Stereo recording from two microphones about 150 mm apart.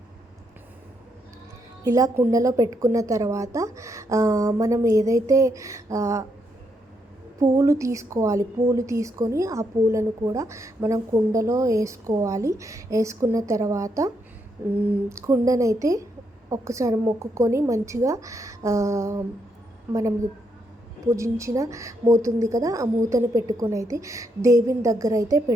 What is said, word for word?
ఇలా కుండలో పెట్టుకున్న తర్వాత మనం ఏదైతే పూలు తీసుకోవాలి పూలు తీసుకొని ఆ పూలను కూడా మనం కుండలో వేసుకోవాలి. వేసుకున్న తర్వాత కుండనైతే ఒక్కసారి మొక్కుకొని మంచిగా మనం పూజించిన మూత ఉంది కదా, ఆ మూతను పెట్టుకొని అయితే దేవుని దగ్గర అయితే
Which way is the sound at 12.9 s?
20° right (ahead or behind).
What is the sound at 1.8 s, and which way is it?
A woman's voice, 20° right (ahead or behind).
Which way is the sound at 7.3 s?
20° right (ahead or behind).